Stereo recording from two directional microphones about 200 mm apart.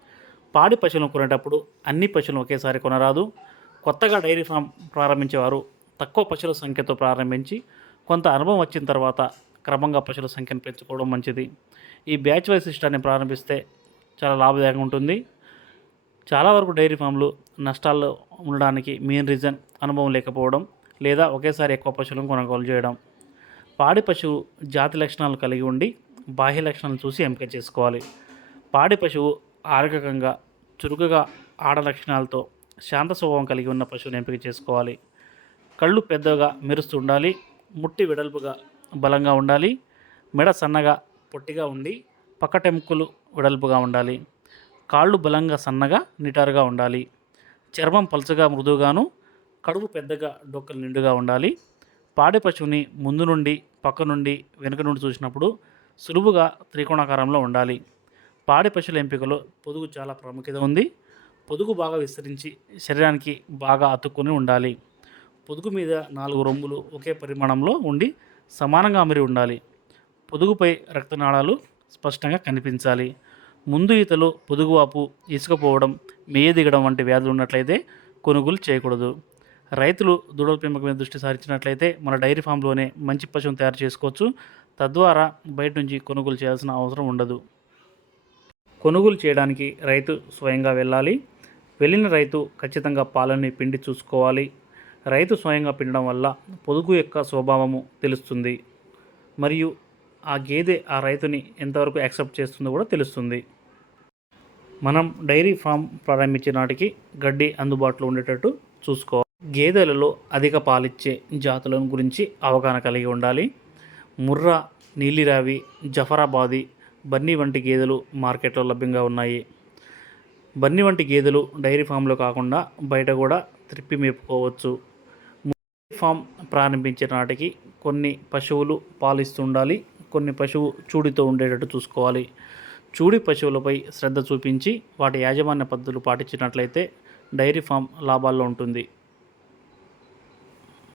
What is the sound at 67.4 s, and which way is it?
Speech, 50° right (ahead or behind).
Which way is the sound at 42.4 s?
55° right (ahead or behind).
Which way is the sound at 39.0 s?
50° right (ahead or behind).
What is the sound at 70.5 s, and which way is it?
Speech, 50° right (ahead or behind).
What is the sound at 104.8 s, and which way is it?
A man's voice, 10° right (ahead or behind).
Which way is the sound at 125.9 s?
15° right (ahead or behind).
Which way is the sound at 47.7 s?
50° right (ahead or behind).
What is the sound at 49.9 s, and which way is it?
Speech, centre (ahead or behind).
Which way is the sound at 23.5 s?
30° right (ahead or behind).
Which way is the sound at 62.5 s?
50° right (ahead or behind).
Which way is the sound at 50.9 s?
50° right (ahead or behind).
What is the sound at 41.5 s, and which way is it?
Speech, centre (ahead or behind).